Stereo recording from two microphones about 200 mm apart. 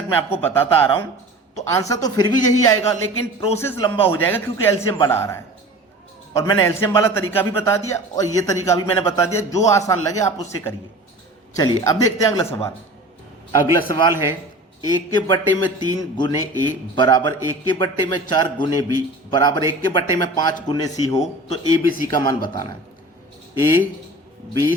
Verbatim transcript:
मैं आपको बताता आ रहा हूं, तो आंसर तो फिर भी यही आएगा, लेकिन प्रोसेस लंबा हो जाएगा क्योंकि एलसीएम बड़ा आ रहा है। और मैंने एलसीएम वाला तरीका भी बता दिया और ये तरीका भी मैंने बता दिया, जो आसान लगे आप उससे करिए। चलिए अब देखते हैं अगला सवाल। अगला सवाल है एक के बट्टे में तीन गुने ए बराबर एक के बट्टे में चार गुने बी बराबर एक के बट्टे में पाँच गुने सी हो तो ए बी सी का मान बताना है। A B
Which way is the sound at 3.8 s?
25° left (ahead or behind).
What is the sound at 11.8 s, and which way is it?
A man's voice, 15° left (ahead or behind).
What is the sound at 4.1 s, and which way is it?
A man's voice, 10° left (ahead or behind).